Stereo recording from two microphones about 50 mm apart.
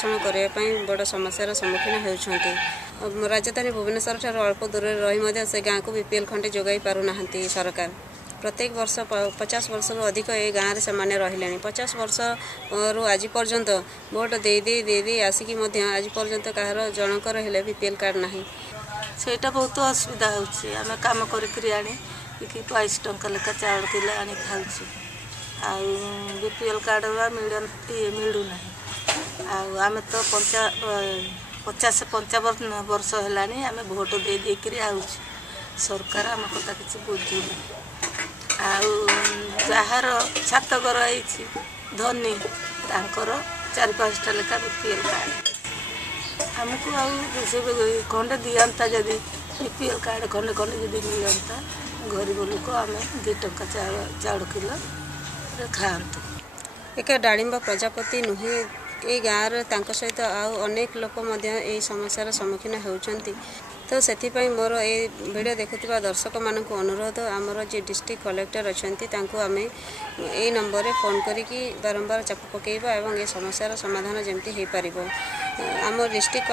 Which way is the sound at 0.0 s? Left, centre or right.
Centre.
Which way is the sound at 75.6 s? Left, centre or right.
Centre.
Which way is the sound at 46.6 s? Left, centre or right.
Left.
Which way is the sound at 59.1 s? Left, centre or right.
Centre.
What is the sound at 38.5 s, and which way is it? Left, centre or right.
Stir, left.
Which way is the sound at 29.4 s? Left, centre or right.
Centre.